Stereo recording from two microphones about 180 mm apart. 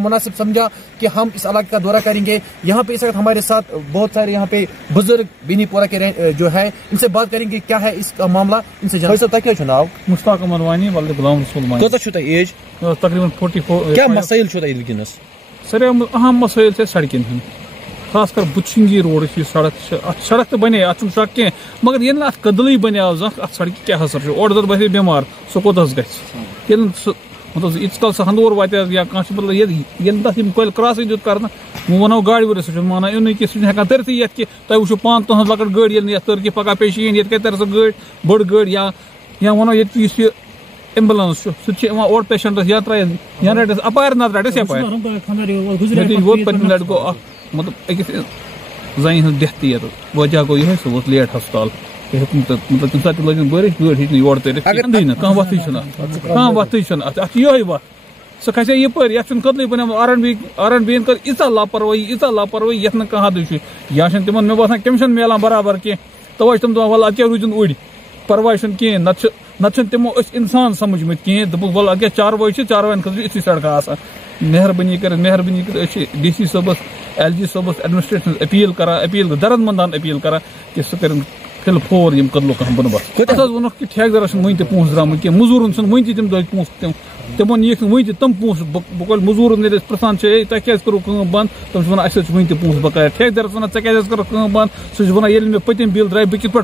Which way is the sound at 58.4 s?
5° right (ahead or behind).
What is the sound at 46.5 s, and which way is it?
Speech, 5° right (ahead or behind).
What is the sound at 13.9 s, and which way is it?
Speech, 90° right.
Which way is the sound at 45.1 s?
55° right (ahead or behind).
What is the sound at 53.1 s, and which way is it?
Speech, 10° right (ahead or behind).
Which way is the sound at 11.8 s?
90° right.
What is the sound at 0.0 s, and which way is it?
A man's voice, 25° right (ahead or behind).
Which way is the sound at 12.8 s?
Centre (ahead or behind).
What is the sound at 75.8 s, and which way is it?
Speech, 35° right (ahead or behind).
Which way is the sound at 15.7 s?
Centre (ahead or behind).